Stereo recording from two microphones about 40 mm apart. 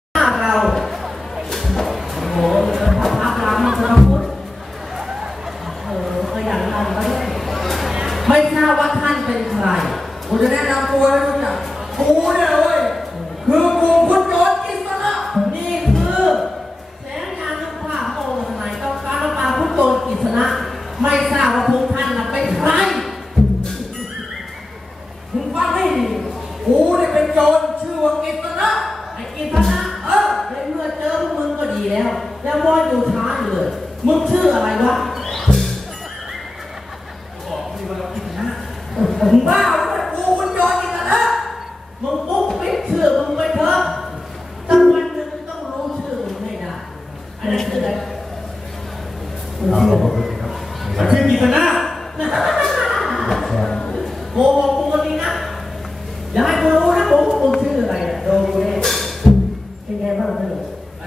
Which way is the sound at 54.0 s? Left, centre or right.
Centre.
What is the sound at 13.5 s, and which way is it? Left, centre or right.
Music, centre.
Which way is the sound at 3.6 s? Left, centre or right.
Centre.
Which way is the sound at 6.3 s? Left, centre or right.
Centre.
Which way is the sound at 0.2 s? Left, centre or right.
Centre.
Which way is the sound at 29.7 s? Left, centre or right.
Centre.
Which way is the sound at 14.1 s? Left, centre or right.
Centre.